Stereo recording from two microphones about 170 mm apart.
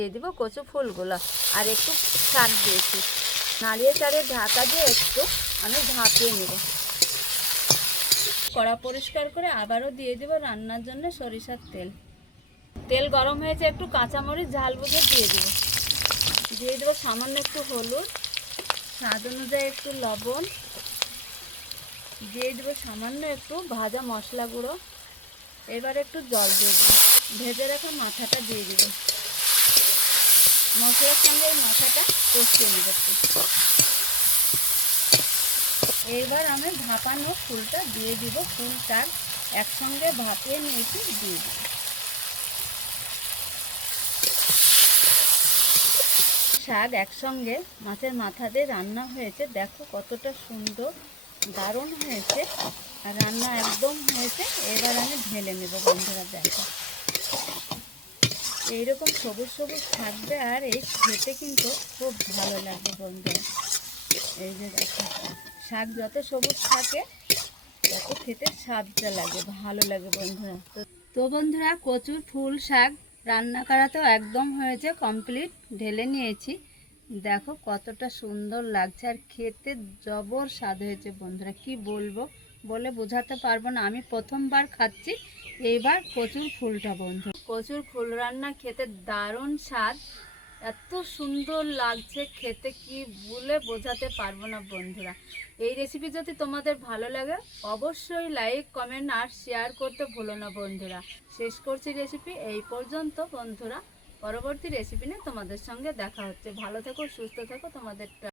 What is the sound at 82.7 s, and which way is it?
Speech, 65° left (ahead or behind).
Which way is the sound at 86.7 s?
55° left (ahead or behind).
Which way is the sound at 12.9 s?
40° left (ahead or behind).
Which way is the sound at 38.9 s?
50° left (ahead or behind).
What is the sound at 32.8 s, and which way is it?
Stir, 10° left (ahead or behind).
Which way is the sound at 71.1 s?
55° left (ahead or behind).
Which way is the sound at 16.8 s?
40° left (ahead or behind).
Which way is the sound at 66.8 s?
35° left (ahead or behind).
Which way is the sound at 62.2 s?
35° left (ahead or behind).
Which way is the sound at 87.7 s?
5° left (ahead or behind).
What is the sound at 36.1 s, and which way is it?
Speech, 50° left (ahead or behind).